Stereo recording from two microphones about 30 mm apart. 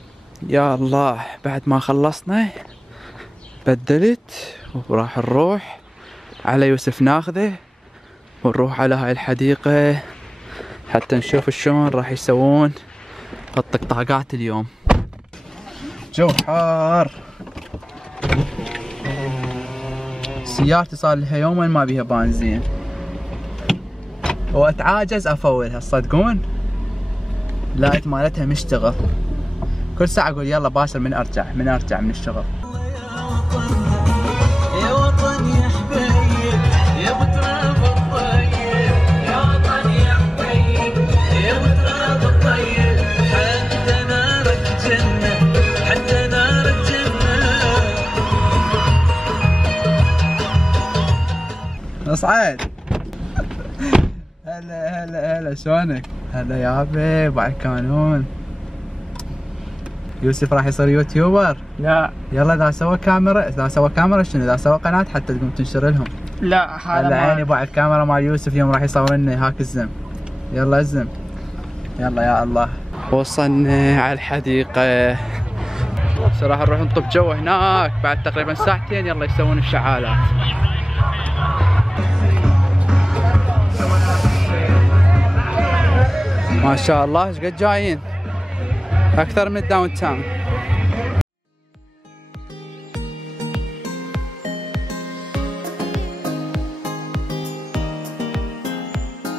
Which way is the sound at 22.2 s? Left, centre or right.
Left.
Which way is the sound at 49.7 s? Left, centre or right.
Centre.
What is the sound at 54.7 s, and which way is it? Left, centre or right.
Speech, left.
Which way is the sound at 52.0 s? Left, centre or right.
Left.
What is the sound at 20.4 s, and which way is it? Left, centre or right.
Speech, centre.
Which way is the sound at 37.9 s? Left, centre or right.
Centre.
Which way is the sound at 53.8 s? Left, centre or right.
Left.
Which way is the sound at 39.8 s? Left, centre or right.
Centre.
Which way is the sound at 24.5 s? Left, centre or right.
Centre.